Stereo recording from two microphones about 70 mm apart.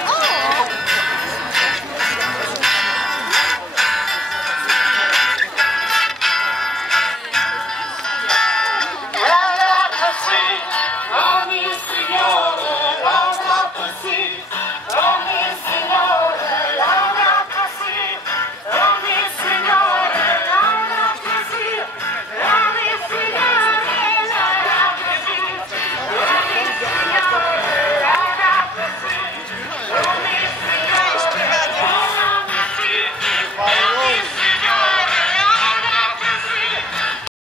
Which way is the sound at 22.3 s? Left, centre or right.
Left.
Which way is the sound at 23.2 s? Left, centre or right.
Left.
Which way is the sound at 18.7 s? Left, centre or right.
Left.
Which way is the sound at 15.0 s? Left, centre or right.
Left.